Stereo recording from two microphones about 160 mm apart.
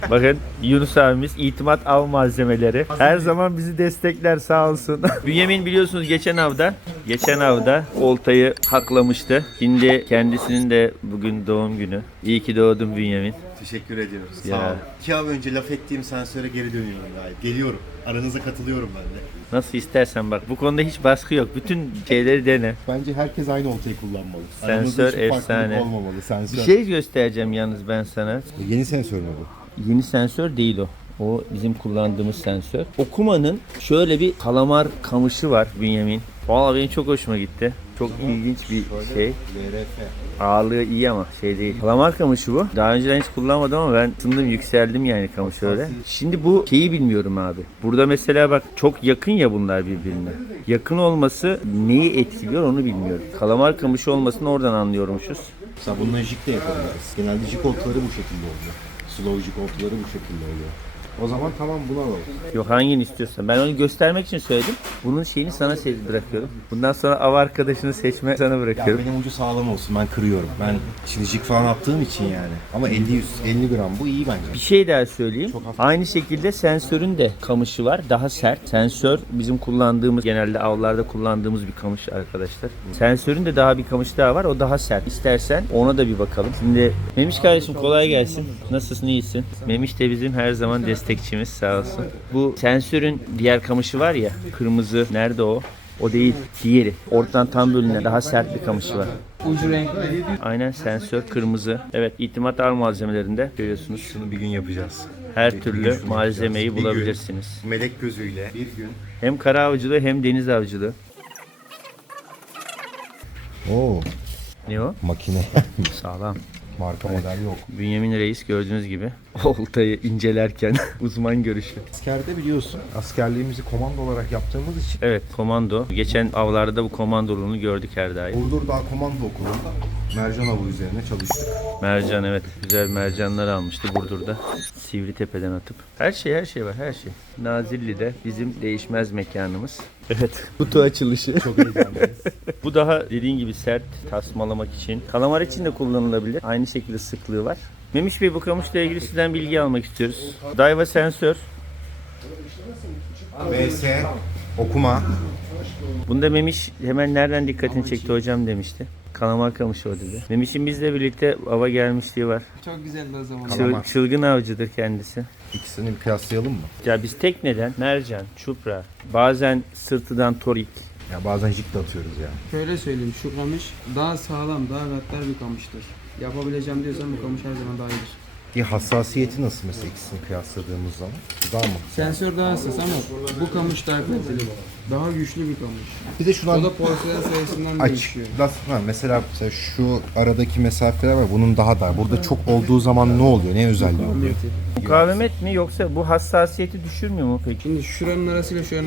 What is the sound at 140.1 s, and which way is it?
Speech, 15° right (ahead or behind).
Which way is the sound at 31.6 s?
40° right (ahead or behind).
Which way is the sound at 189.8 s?
30° right (ahead or behind).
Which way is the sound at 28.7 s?
45° right (ahead or behind).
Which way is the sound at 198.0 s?
70° right (ahead or behind).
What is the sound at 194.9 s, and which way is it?
Speech, 20° left (ahead or behind).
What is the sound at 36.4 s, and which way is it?
Speech, 25° right (ahead or behind).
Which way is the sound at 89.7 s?
10° left (ahead or behind).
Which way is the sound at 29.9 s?
25° right (ahead or behind).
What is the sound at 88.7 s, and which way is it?
Speech, 40° right (ahead or behind).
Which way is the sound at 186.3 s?
55° right (ahead or behind).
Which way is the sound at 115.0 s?
45° right (ahead or behind).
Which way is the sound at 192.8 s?
40° right (ahead or behind).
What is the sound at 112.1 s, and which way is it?
Rodents, centre (ahead or behind).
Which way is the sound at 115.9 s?
5° right (ahead or behind).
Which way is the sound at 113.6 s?
50° right (ahead or behind).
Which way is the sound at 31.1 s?
20° right (ahead or behind).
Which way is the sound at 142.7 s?
Centre (ahead or behind).